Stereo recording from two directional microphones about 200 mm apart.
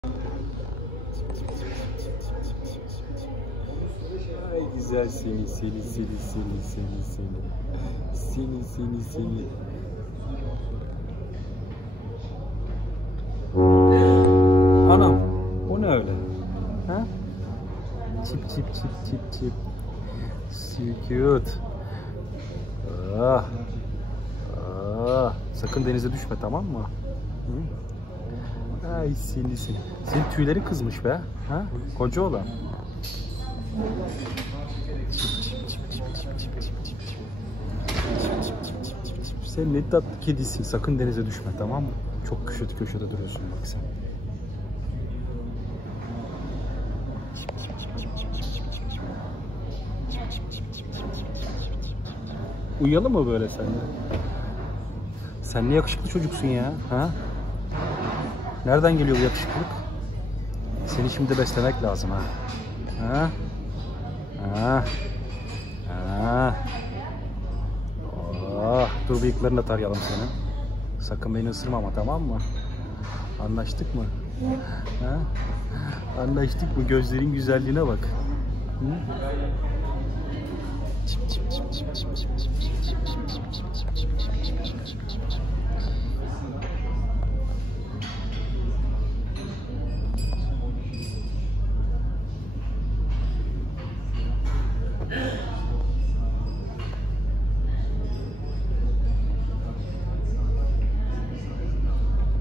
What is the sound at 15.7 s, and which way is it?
Music, 30° left (ahead or behind).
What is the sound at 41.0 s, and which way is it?
Speech, 15° left (ahead or behind).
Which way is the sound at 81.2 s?
20° left (ahead or behind).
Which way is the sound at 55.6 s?
50° right (ahead or behind).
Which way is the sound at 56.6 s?
10° left (ahead or behind).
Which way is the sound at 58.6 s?
15° left (ahead or behind).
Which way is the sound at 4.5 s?
30° left (ahead or behind).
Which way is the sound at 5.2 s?
30° left (ahead or behind).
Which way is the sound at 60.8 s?
15° left (ahead or behind).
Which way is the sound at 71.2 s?
15° left (ahead or behind).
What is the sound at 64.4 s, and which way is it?
Speech, 10° left (ahead or behind).